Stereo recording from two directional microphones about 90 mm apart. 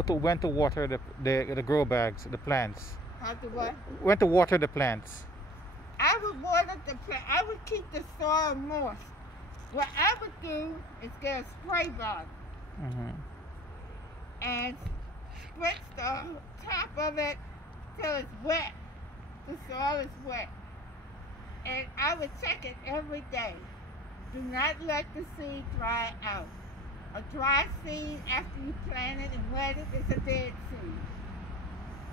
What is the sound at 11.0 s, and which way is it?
Speech, 30° left (ahead or behind).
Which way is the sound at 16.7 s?
40° left (ahead or behind).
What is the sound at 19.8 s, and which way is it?
Speech, 45° left (ahead or behind).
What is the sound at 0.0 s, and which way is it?
Speech, 40° left (ahead or behind).